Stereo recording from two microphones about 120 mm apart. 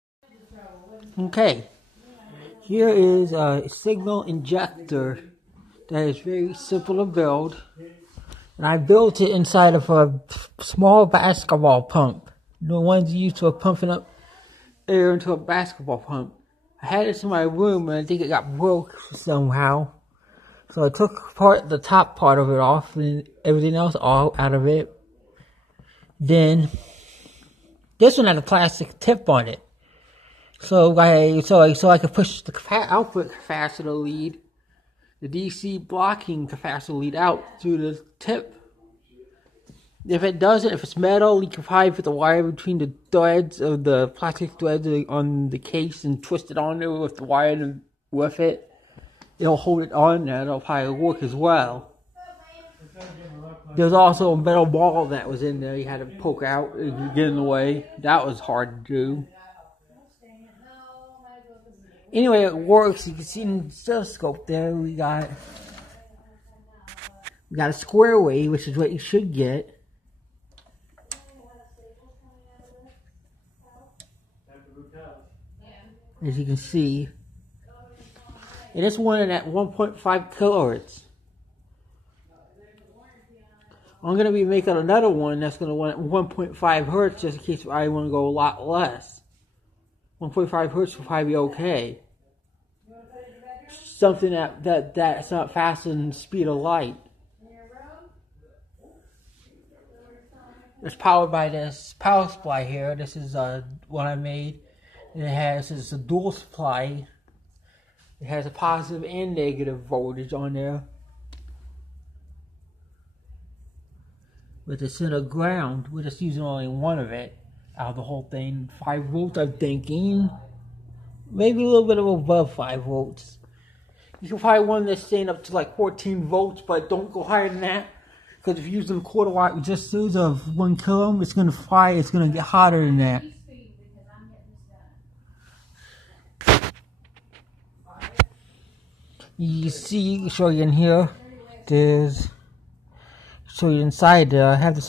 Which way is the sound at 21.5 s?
40° right (ahead or behind).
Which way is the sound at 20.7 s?
20° right (ahead or behind).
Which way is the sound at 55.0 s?
15° left (ahead or behind).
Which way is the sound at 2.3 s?
15° right (ahead or behind).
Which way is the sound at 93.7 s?
15° left (ahead or behind).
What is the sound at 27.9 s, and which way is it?
Speech, 60° right (ahead or behind).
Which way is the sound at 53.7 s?
15° right (ahead or behind).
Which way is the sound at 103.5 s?
10° right (ahead or behind).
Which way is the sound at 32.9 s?
30° right (ahead or behind).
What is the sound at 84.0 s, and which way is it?
Speech, 10° left (ahead or behind).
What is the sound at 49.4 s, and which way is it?
Speech, 40° right (ahead or behind).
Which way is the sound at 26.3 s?
60° right (ahead or behind).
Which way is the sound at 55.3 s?
25° left (ahead or behind).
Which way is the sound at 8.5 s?
25° right (ahead or behind).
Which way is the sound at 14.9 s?
15° right (ahead or behind).